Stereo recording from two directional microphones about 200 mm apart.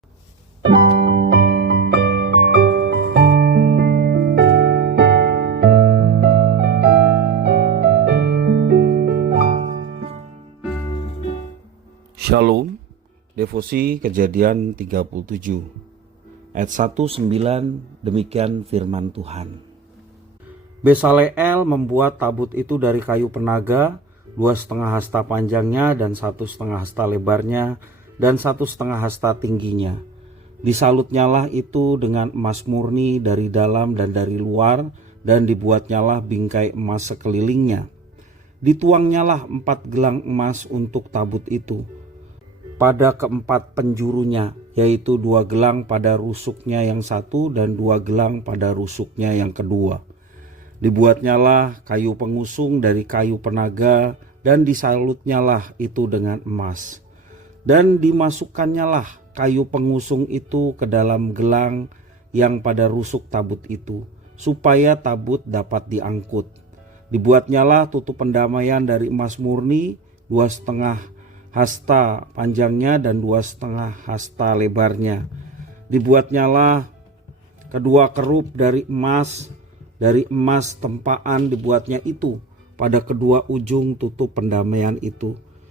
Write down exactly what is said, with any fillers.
Shalom. Devosi Kejadian tiga puluh tujuh ayat satu sampai sembilan, demikian firman Tuhan. Besaleel membuat tabut itu dari kayu penaga, dua setengah hasta panjangnya dan satu setengah hasta lebarnya dan satu setengah hasta tingginya. Disalutnyalah itu dengan emas murni dari dalam dan dari luar, dan dibuatnyalah bingkai emas sekelilingnya. Dituangnyalah empat gelang emas untuk tabut itu pada keempat penjurunya, yaitu dua gelang pada rusuknya yang satu dan dua gelang pada rusuknya yang kedua. Dibuatnyalah kayu pengusung dari kayu penaga, dan disalutnyalah itu dengan emas. Dan dimasukannyalah kayu pengusung itu ke dalam gelang yang pada rusuk tabut itu, supaya tabut dapat diangkut. Dibuatnyalah tutup pendamaian dari emas murni, dua setengah hasta panjangnya dan dua setengah hasta lebarnya. Dibuatnyalah kedua kerup dari emas, dari emas tempaan dibuatnya itu pada kedua ujung tutup pendamaian itu.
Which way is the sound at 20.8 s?
5° right (ahead or behind).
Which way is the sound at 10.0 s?
30° right (ahead or behind).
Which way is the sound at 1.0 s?
45° right (ahead or behind).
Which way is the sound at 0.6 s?
25° right (ahead or behind).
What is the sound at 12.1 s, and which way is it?
Speech, 55° right (ahead or behind).